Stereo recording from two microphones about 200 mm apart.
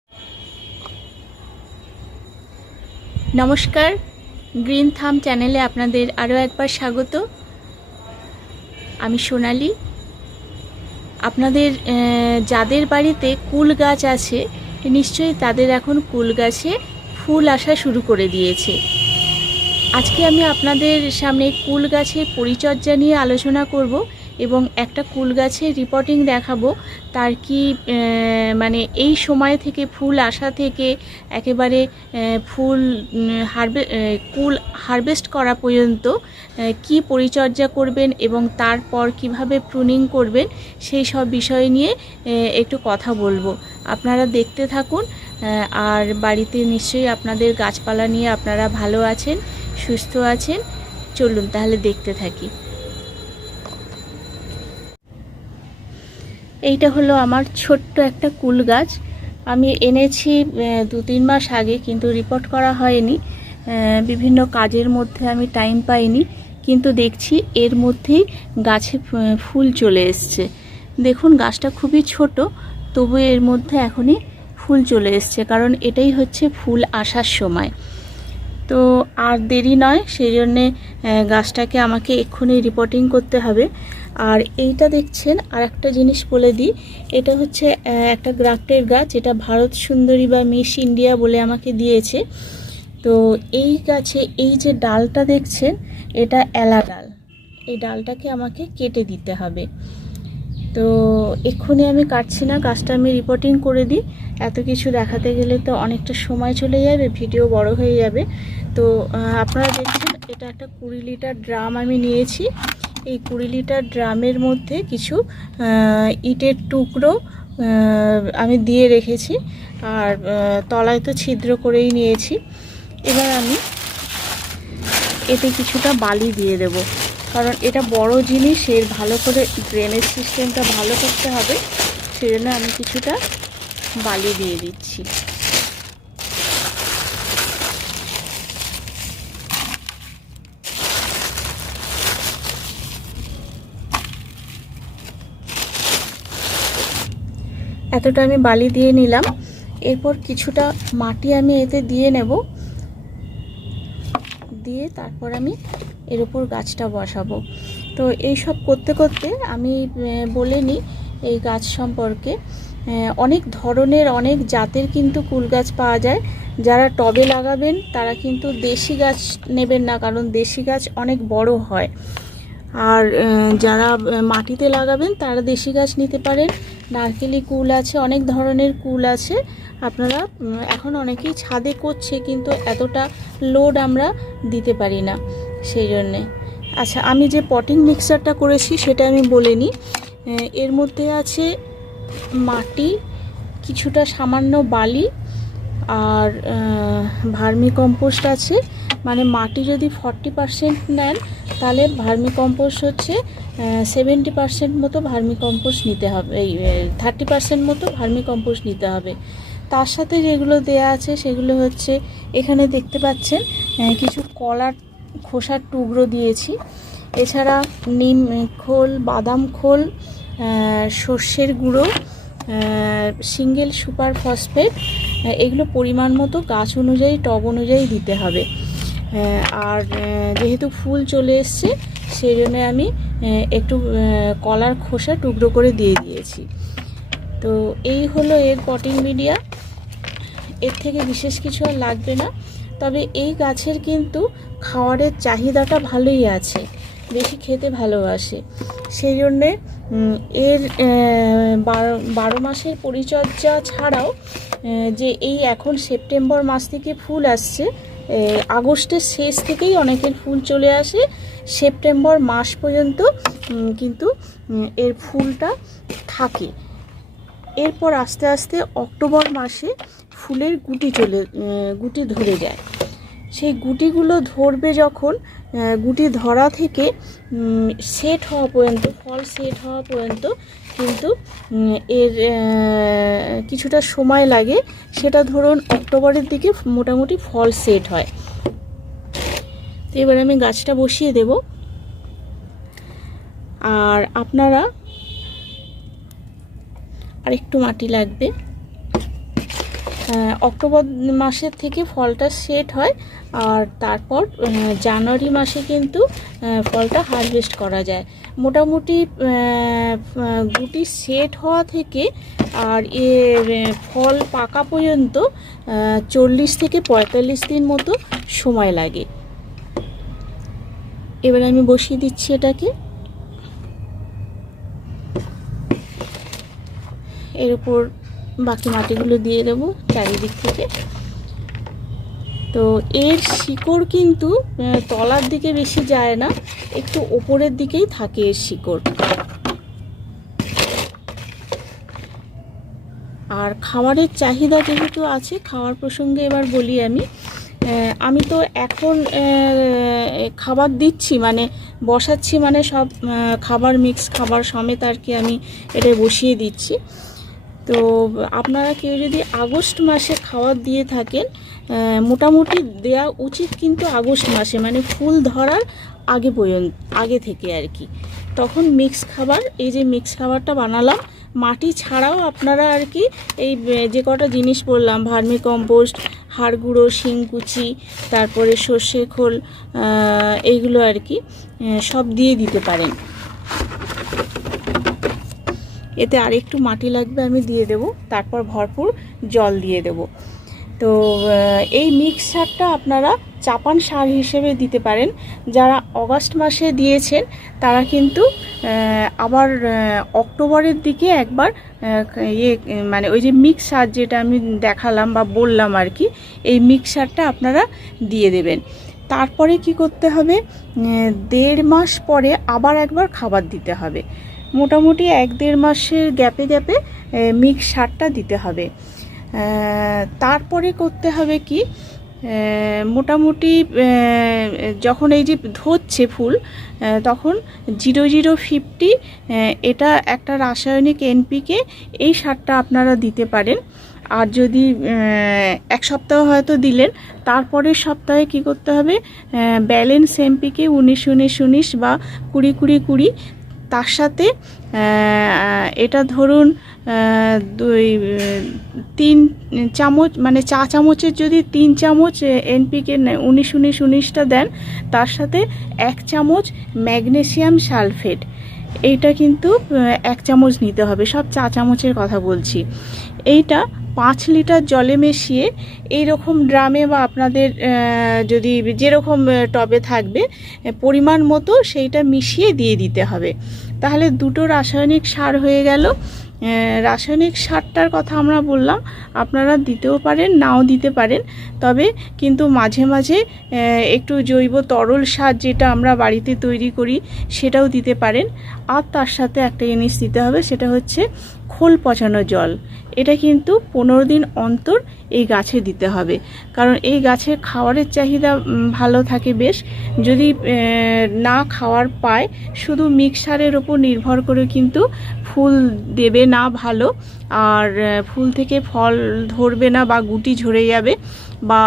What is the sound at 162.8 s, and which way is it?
A woman's voice, 15° left (ahead or behind).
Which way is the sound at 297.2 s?
25° left (ahead or behind).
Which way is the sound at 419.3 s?
15° left (ahead or behind).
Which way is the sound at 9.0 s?
Centre (ahead or behind).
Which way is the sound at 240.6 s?
25° left (ahead or behind).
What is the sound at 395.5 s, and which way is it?
Speech, 5° left (ahead or behind).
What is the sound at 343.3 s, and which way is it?
Speech, 25° left (ahead or behind).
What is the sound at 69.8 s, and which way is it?
A woman's voice, 5° left (ahead or behind).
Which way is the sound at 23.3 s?
Centre (ahead or behind).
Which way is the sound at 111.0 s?
5° left (ahead or behind).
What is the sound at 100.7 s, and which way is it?
Speech, 25° left (ahead or behind).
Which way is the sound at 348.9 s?
35° left (ahead or behind).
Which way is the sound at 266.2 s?
20° left (ahead or behind).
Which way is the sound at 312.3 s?
35° left (ahead or behind).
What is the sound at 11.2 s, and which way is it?
Speech, centre (ahead or behind).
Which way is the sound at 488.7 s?
10° left (ahead or behind).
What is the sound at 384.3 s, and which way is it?
Patter, 10° left (ahead or behind).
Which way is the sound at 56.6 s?
5° left (ahead or behind).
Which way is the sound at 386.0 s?
35° left (ahead or behind).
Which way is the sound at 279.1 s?
30° left (ahead or behind).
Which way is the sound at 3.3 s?
Centre (ahead or behind).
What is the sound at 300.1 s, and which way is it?
Speech, 30° left (ahead or behind).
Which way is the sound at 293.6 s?
30° left (ahead or behind).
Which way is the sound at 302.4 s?
20° left (ahead or behind).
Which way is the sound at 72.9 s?
5° left (ahead or behind).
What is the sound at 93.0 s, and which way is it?
A woman's voice, 25° left (ahead or behind).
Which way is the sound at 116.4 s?
Centre (ahead or behind).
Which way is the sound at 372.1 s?
35° left (ahead or behind).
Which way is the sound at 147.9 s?
10° left (ahead or behind).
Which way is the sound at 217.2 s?
15° left (ahead or behind).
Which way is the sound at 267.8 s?
15° left (ahead or behind).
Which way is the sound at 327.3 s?
25° left (ahead or behind).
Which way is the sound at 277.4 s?
25° left (ahead or behind).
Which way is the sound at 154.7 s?
10° left (ahead or behind).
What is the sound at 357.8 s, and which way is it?
Speech, 20° left (ahead or behind).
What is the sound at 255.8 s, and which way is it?
A woman's voice, 20° left (ahead or behind).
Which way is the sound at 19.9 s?
Centre (ahead or behind).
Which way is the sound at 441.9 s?
Centre (ahead or behind).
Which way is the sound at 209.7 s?
20° left (ahead or behind).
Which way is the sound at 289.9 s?
30° left (ahead or behind).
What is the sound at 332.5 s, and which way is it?
Speech, 20° left (ahead or behind).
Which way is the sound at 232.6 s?
30° left (ahead or behind).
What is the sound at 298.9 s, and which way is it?
Chopping, 40° left (ahead or behind).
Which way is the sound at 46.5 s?
Centre (ahead or behind).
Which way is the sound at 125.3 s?
5° left (ahead or behind).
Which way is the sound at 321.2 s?
30° left (ahead or behind).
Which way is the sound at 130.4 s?
35° left (ahead or behind).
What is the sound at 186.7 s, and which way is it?
A woman's voice, 15° left (ahead or behind).